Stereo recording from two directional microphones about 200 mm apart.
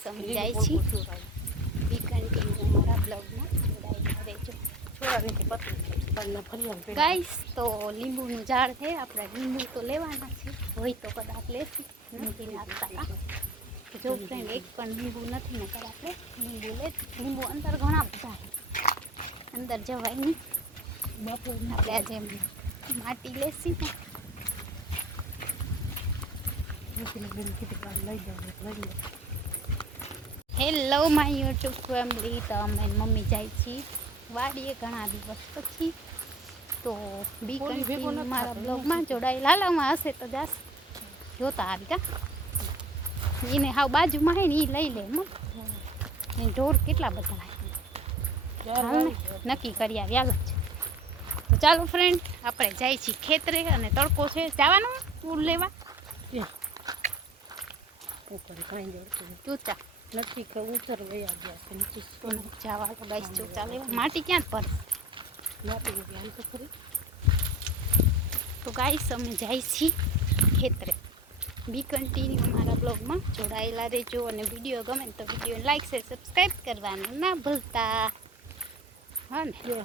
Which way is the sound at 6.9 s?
Centre (ahead or behind).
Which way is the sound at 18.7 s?
40° left (ahead or behind).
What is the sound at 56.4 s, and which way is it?
Walk, 20° right (ahead or behind).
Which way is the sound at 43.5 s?
Centre (ahead or behind).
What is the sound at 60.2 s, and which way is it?
Speech, 25° right (ahead or behind).